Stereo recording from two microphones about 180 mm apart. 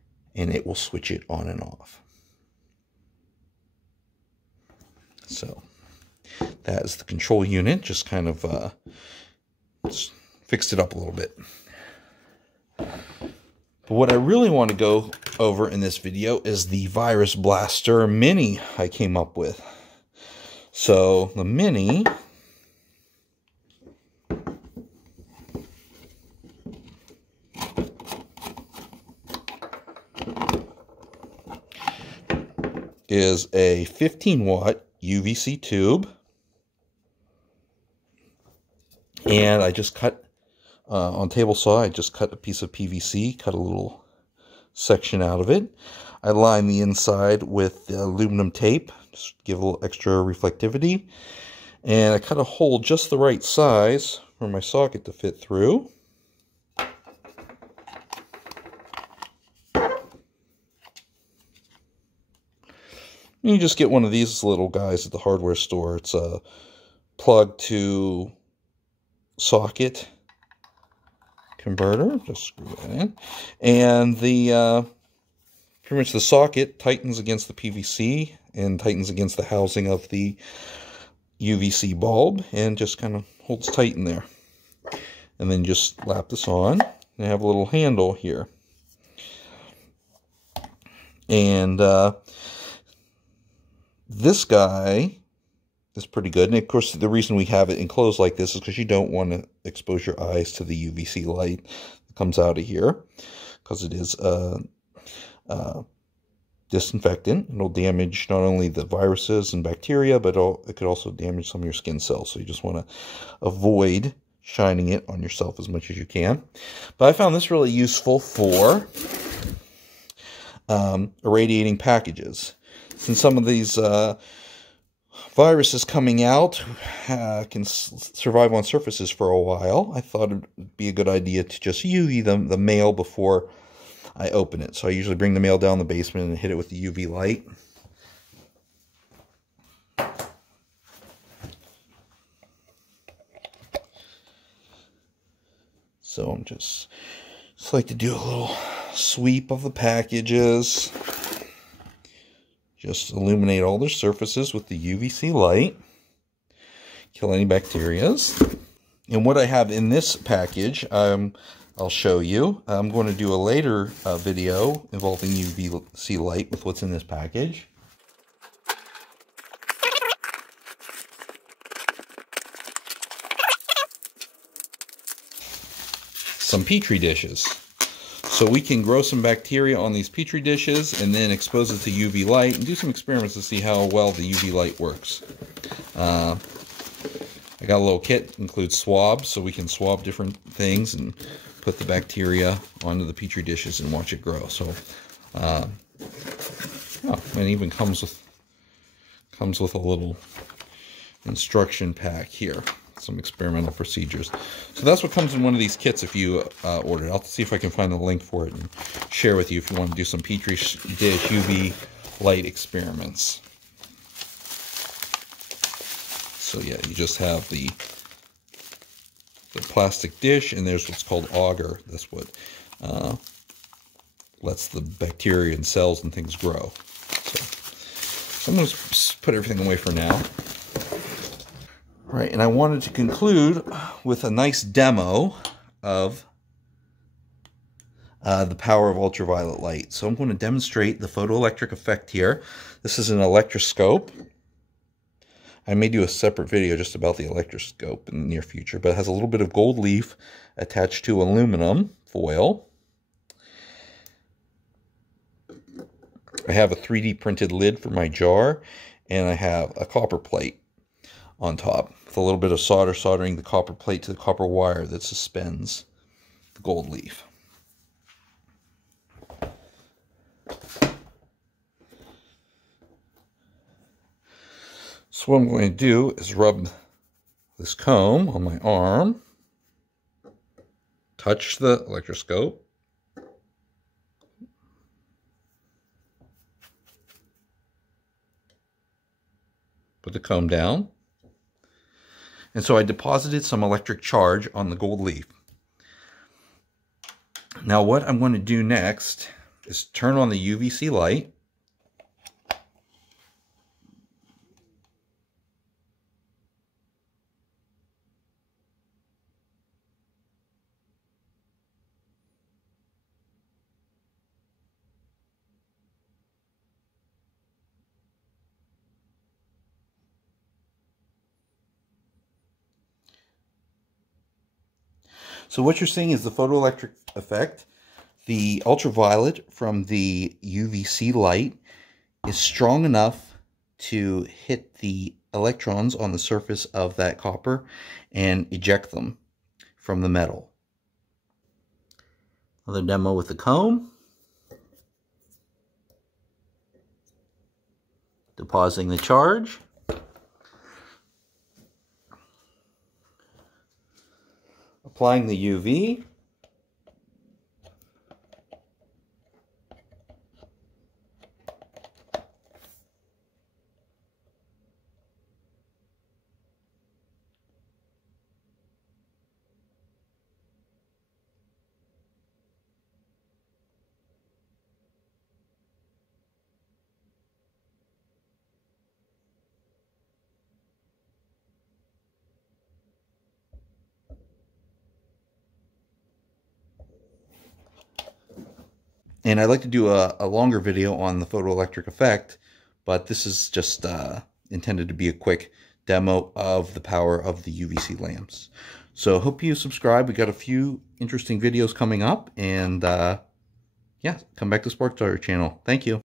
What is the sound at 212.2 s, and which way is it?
Speech, 35° left (ahead or behind).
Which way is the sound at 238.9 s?
Centre (ahead or behind).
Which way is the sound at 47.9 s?
5° left (ahead or behind).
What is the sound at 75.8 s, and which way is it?
Speech, 5° left (ahead or behind).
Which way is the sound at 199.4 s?
35° left (ahead or behind).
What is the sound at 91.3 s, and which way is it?
Speech, 5° left (ahead or behind).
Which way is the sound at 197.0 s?
40° left (ahead or behind).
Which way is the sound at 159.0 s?
Centre (ahead or behind).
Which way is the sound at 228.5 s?
35° left (ahead or behind).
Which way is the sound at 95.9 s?
5° left (ahead or behind).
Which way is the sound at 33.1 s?
Centre (ahead or behind).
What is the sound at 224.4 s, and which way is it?
Speech, 35° left (ahead or behind).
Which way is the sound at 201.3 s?
40° left (ahead or behind).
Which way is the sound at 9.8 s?
Centre (ahead or behind).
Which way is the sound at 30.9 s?
Centre (ahead or behind).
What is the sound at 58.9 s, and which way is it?
Scissors, 5° left (ahead or behind).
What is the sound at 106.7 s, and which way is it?
Speech, 5° left (ahead or behind).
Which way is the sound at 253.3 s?
5° left (ahead or behind).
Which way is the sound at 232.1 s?
15° left (ahead or behind).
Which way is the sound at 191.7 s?
35° left (ahead or behind).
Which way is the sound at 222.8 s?
35° left (ahead or behind).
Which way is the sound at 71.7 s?
5° left (ahead or behind).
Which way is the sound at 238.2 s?
Centre (ahead or behind).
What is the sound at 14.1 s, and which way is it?
Speech, 5° right (ahead or behind).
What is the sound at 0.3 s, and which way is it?
Speech, 5° left (ahead or behind).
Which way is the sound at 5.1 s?
Centre (ahead or behind).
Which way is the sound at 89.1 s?
5° left (ahead or behind).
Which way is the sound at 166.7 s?
10° right (ahead or behind).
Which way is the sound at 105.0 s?
5° left (ahead or behind).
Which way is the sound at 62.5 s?
Centre (ahead or behind).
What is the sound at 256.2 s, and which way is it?
Speech, 10° left (ahead or behind).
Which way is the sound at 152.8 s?
Centre (ahead or behind).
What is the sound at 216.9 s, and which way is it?
Speech, 35° left (ahead or behind).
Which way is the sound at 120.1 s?
Centre (ahead or behind).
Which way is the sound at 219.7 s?
35° left (ahead or behind).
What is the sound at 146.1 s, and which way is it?
Speech, 10° right (ahead or behind).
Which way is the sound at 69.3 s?
5° left (ahead or behind).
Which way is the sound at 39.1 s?
10° left (ahead or behind).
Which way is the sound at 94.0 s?
5° left (ahead or behind).